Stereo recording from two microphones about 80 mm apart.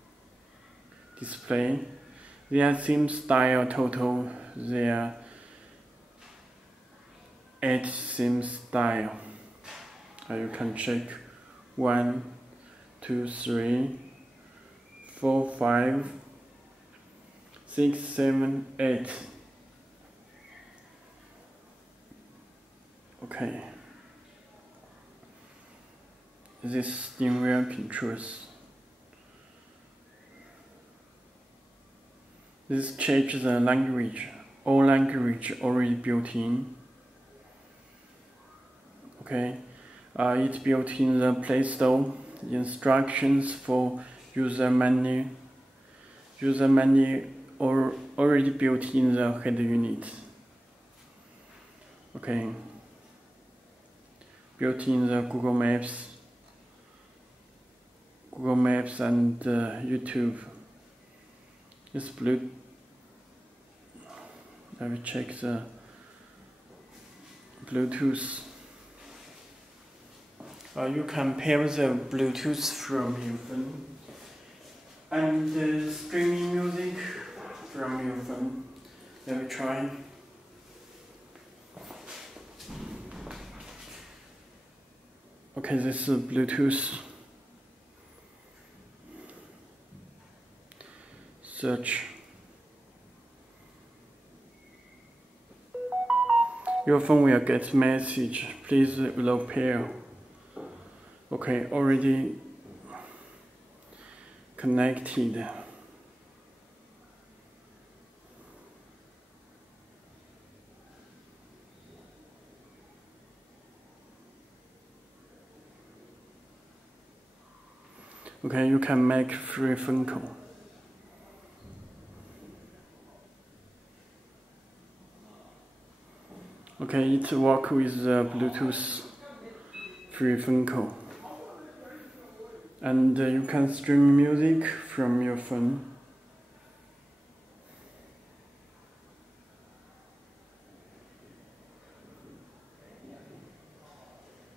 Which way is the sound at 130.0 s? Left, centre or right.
Centre.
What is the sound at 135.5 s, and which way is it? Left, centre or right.
Speech, centre.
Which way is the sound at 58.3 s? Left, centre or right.
Centre.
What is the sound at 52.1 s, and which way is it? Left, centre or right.
Speech, centre.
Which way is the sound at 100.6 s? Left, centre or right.
Centre.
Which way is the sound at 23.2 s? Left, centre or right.
Centre.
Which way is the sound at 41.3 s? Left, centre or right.
Centre.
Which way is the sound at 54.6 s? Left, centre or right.
Centre.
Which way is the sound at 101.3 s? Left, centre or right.
Centre.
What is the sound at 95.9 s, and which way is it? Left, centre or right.
Speech, centre.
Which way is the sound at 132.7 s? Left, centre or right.
Centre.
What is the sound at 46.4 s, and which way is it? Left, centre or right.
Speech, centre.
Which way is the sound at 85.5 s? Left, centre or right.
Centre.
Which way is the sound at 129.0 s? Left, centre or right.
Centre.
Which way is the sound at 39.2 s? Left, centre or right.
Centre.